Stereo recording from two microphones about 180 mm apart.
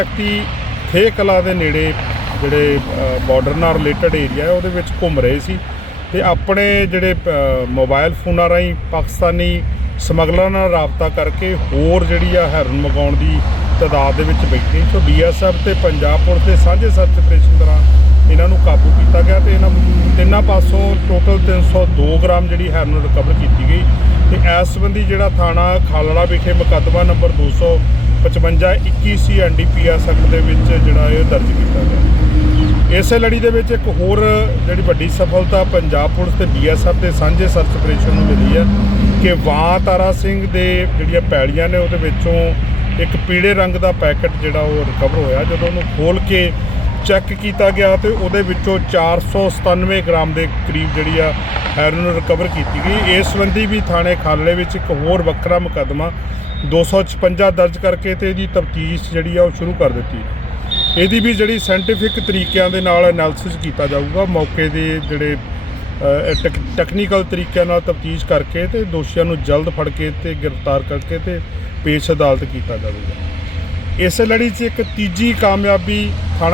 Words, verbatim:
ਵਿਅਕਤੀ ਥੇ ਕਲਾ ਦੇ ਨੇੜੇ ਜਿਹੜੇ ਬਾਰਡਰ ਨਾਲ ਰਿਲੇਟਡ ਏਰੀਆ ਉਹਦੇ ਵਿੱਚ ਘੁੰਮ ਰਹੇ ਸੀ ਤੇ ਆਪਣੇ ਜਿਹੜੇ ਮੋਬਾਈਲ ਫੋਨਾਂ ਰਾਹੀਂ ਪਾਕਿਸਤਾਨੀ ਸਮਗਲਰਾਂ ਨਾਲ ਰਾਬਤਾ ਕਰਕੇ ਹੋਰ ਜਿਹੜੀ ਆ ਹੈਰਨ ਮੰਗਾਉਣ ਦੀ ਤਾਦਾਦ ਦੇ ਵਿੱਚ ਬੈਠੇ। ਸੋ ਬੀ ਐਸ ਐਫ ਤੇ ਪੰਜਾਬ ਪੁਲਿਸ ਦੇ ਸਾਂਝੇ ਸਰਚ ਆਪਰੇਸ਼ਨ ਦੌਰਾਨ ਇਹਨਾਂ ਨੂੰ ਕਾਬੂ ਕੀਤਾ ਗਿਆ ਤੇ ਇਹਨਾਂ ਤਿੰਨਾਂ ਪਾਸੋਂ ਟੋਟਲ ਤਿੰਨ ਸੌ ਦੋ ਗ੍ਰਾਮ ਜਿਹੜੀ ਹੈਰਨ ਰਿਕਵਰ ਕੀਤੀ ਗਈ ਤੇ ਇਸ ਸੰਬੰਧੀ ਜਿਹੜਾ ਥਾਣਾ ਖਾਲੜਾ ਵਿਖੇ ਮੁਕੱਦਮਾ ਨੰਬਰ ਦੋ ਸੌ ਪਚਵੰਜਾ ਇੱਕੀ ਸੀ N D P S act ਦੇ ਵਿੱਚ ਜਿਹੜਾ ਇਹ ਦਰਜ ਕੀਤਾ ਗਿਆ। ਇਸੇ ਲੜੀ ਦੇ ਵਿੱਚ ਇੱਕ ਹੋਰ ਜਿਹੜੀ ਵੱਡੀ ਸਫਲਤਾ ਪੰਜਾਬ ਪੁਲਿਸ ਤੇ ਬੀ ਐਸ ਐਫ ਦੇ ਸਾਂਝੇ ਸਰਚ ਆਪਰੇਸ਼ਨ ਨੂੰ ਮਿਲੀ ਹੈ ਕਿ ਵਾਂ ਤਾਰਾ ਸਿੰਘ ਦੇ ਜਿਹੜੀਆਂ ਪੈਲੀਆਂ ਨੇ ਉਹਦੇ ਵਿੱਚੋਂ ਇੱਕ ਪੀਲੇ ਰੰਗ ਦਾ ਪੈਕਟ ਜਿਹੜਾ ਉਹ ਰਿਕਵਰ ਹੋਇਆ। ਜਦੋਂ ਉਹਨੂੰ ਖੋਲ੍ਹ ਕੇ ਚੈੱਕ ਕੀਤਾ ਗਿਆ ਤੇ ਉਹਦੇ ਵਿੱਚੋਂ ਚਾਰ ਸੌ ਸਤਾਨਵੇਂ ਗ੍ਰਾਮ ਦੇ ਕਰੀਬ ਜਿਹੜੀ ਆ ਹੈਰਨ ਰਿਕਵਰ ਕੀਤੀ ਗਈ। ਇਸ ਸੰਬੰਧੀ ਵੀ ਥਾਣੇ ਖਾਲੜੇ ਵਿੱਚ ਇੱਕ ਹੋਰ ਵੱਖਰਾ ਮੁਕੱਦਮਾ ਦੋ ਸੌ ਛਪੰਜਾ ਦਰਜ ਕਰਕੇ ਤੇ ਇਹਦੀ ਤਫਤੀਸ਼ ਜਿਹੜੀ ਆ ਉਹ ਸ਼ੁਰੂ ਕਰ ਦਿੱਤੀ। ਇਹਦੀ ਵੀ ਜਿਹੜੀ ਸਾਇੰਟੀਫਿਕ ਤਰੀਕਿਆਂ ਦੇ ਨਾਲ ਐਨਾਲਿਸਿਸ ਕੀਤਾ ਜਾਊਗਾ। ਮੌਕੇ ਦੇ ਜਿਹੜੇ ਟੈਕ ਟੈਕਨੀਕਲ ਤਰੀਕਿਆਂ ਨਾਲ ਤਫਤੀਸ਼ ਕਰਕੇ ਤੇ ਦੋਸ਼ੀਆਂ ਨੂੰ ਜਲਦ ਫੜ ਕੇ ਤੇ ਗ੍ਰਿਫਤਾਰ ਕਰਕੇ ਤੇ ਪੇਸ਼ ਅਦਾਲਤ ਕੀਤਾ ਜਾਵੇਗਾ। ਇਸੇ ਲੜੀ 'ਚ ਇੱਕ ਤੀਜੀ ਕਾਮਯਾਬੀ ਥਾਣਾ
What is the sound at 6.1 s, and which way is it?
Speech, 40° left (ahead or behind).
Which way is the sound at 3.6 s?
40° left (ahead or behind).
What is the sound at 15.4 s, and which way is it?
Speech, 35° left (ahead or behind).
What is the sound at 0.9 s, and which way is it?
Speech, 35° left (ahead or behind).